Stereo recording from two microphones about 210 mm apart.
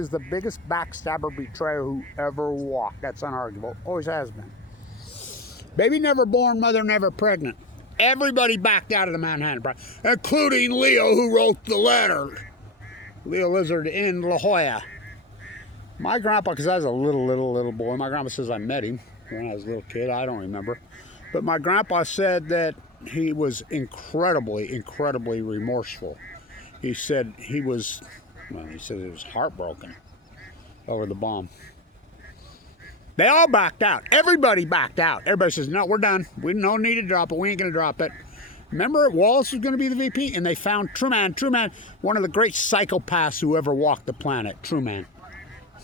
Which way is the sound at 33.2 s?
35° left (ahead or behind).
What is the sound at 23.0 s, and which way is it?
Speech, 40° left (ahead or behind).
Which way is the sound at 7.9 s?
35° left (ahead or behind).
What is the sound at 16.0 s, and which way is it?
Speech, 30° left (ahead or behind).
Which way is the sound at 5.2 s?
45° left (ahead or behind).